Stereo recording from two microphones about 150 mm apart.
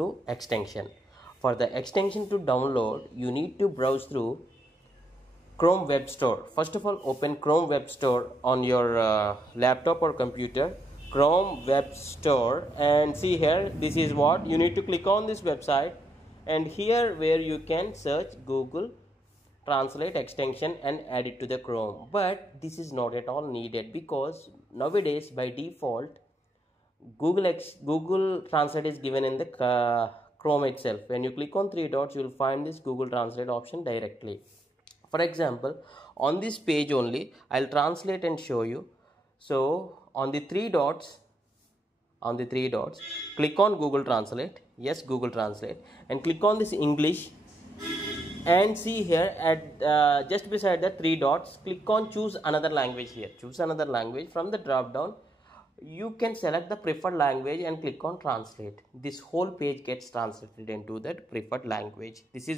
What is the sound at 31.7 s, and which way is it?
Speech, 40° left (ahead or behind).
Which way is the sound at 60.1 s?
5° left (ahead or behind).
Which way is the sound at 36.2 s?
10° left (ahead or behind).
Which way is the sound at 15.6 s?
35° left (ahead or behind).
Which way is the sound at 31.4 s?
15° left (ahead or behind).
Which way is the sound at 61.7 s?
20° left (ahead or behind).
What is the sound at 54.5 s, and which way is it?
Speech, 30° left (ahead or behind).